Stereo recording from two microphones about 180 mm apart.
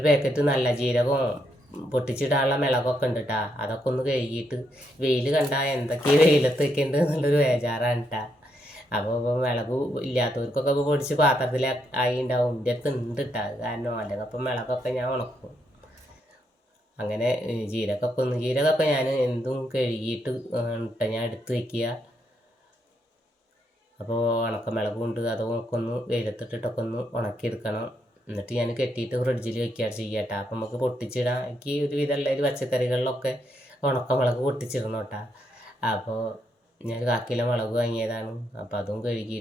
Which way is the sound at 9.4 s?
5° right (ahead or behind).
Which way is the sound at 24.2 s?
55° left (ahead or behind).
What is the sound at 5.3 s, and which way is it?
Speech, 60° left (ahead or behind).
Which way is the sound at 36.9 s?
5° right (ahead or behind).